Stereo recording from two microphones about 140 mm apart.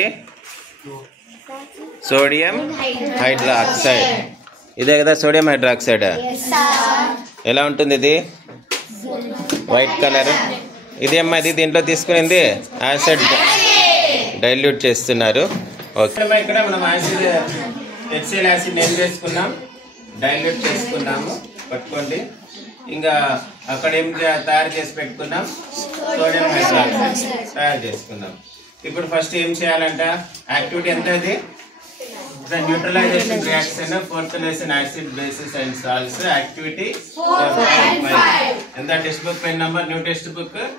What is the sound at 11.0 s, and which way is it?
Speech, centre (ahead or behind).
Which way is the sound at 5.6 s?
Centre (ahead or behind).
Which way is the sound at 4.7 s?
30° right (ahead or behind).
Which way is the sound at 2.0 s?
15° left (ahead or behind).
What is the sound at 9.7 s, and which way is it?
Speech, 30° right (ahead or behind).